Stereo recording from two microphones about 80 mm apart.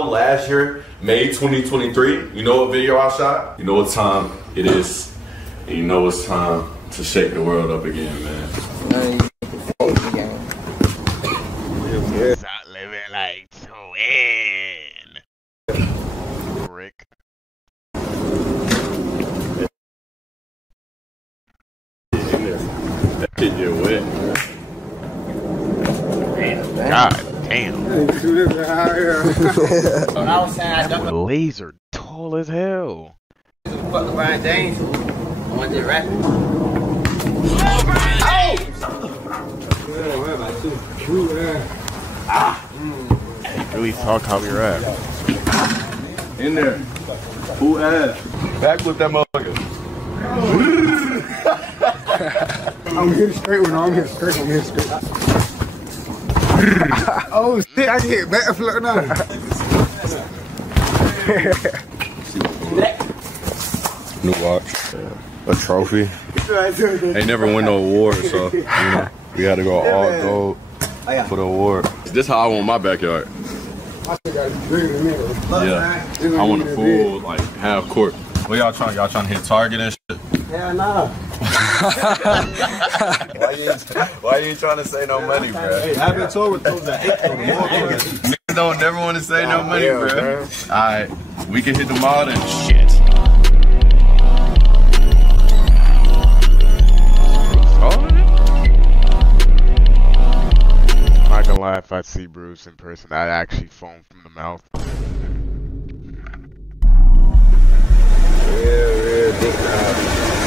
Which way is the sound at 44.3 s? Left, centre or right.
Centre.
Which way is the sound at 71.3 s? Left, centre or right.
Centre.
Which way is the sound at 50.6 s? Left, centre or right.
Right.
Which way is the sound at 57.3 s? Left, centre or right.
Left.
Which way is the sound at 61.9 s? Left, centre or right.
Right.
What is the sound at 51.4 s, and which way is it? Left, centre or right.
Chuckle, right.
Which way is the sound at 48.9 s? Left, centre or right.
Right.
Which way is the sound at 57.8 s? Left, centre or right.
Centre.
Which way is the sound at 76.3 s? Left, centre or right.
Centre.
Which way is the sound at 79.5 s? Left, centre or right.
Centre.